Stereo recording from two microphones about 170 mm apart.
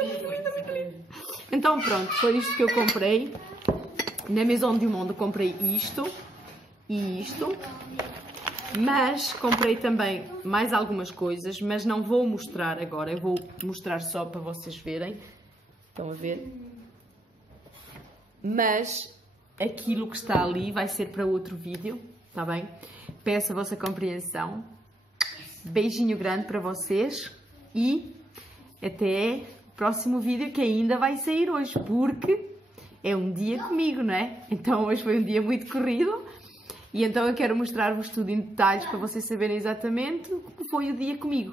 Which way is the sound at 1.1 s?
Centre (ahead or behind).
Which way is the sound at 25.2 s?
Centre (ahead or behind).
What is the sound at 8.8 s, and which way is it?
A woman's voice, centre (ahead or behind).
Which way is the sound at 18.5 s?
50° right (ahead or behind).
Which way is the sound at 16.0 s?
45° right (ahead or behind).